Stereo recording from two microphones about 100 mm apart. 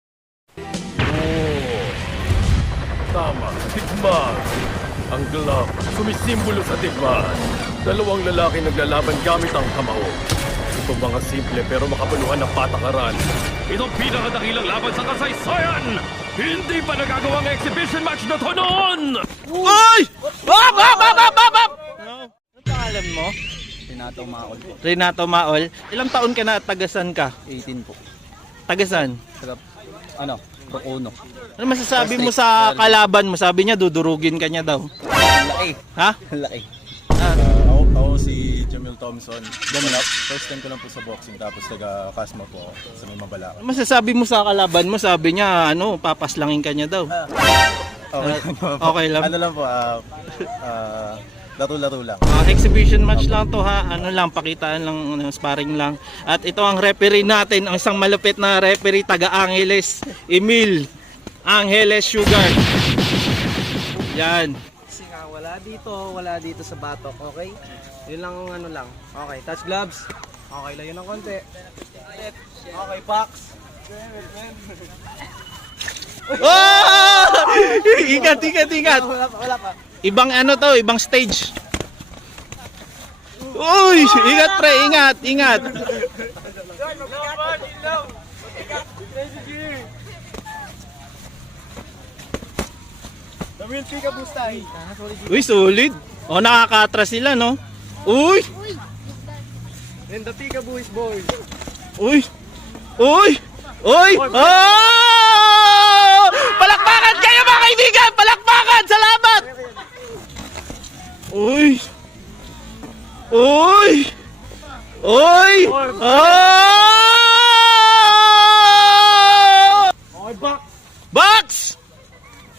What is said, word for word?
Oh, tama, tikman. Ang glove, sumisimbolo sa tikman. Dalawang lalaki naglalaban gamit ang kamao. Ito mga simple pero makabuluhan ng patakaran. Itong pinakadakilang laban sa kasaysayan! Hindi pa nagagawang exhibition match na to noon! Ay! Bab! Bab! Bab! Bab! Bab! Ano? Ano pangalan mo? Renato Maol po. Renato Maol? Ilang taon ka na at tagasan ka? eighteen po. Tagasan? Taga, ano? Rocono. Ano masasabi mo sa kalaban mo? Sabi niya dudurugin ka niya daw. Laki. Ha? Laki. Ah. Uh, ako, ako si Jamil Thompson. Jamil. First time ko lang po sa boxing tapos taga-Kasma po sa may Mabalacan. Masasabi mo sa kalaban mo? Sabi niya ano, papaslangin ka niya daw. Uh, okay. Uh, okay lang. Ano lang po, ah, uh, uh, laro-laro lang. Uh, exhibition match okay. lang to ha. Ano lang, pakitaan lang, uh, sparring lang. At ito ang referee natin, ang isang malupit na referee taga Angeles, Emil Angeles Sugar. Yan. Kasi nga, wala dito, wala dito sa batok, okay? Yun lang ano lang. Okay, touch gloves. Okay, layo ng konti. Okay, box. Oh! Ingat, ingat, ingat. Wala pa, wala pa. Ibang ano to, ibang stage. Uy, ingat pre, ingat, ingat. Uy, solid. Oh, nakakatras sila, no? Uy! Nendati ka boys, boys. Uy! Uy! Uy! Oh! Palakpakan kayo mga kaibigan! Palakpakan! Salamat! Uy! Uy! Uy! Oh! Okay, box! Box!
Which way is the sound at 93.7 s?
25° left (ahead or behind).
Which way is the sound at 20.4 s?
20° left (ahead or behind).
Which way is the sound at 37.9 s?
45° left (ahead or behind).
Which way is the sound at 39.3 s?
Centre (ahead or behind).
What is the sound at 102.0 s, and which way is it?
Speech, 20° left (ahead or behind).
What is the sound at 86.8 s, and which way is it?
Speech, 30° left (ahead or behind).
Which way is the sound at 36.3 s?
35° left (ahead or behind).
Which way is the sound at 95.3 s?
5° left (ahead or behind).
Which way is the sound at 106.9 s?
Centre (ahead or behind).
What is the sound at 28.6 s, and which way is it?
Speech, 10° left (ahead or behind).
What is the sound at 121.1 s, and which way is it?
A man's voice, 5° left (ahead or behind).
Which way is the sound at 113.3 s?
15° left (ahead or behind).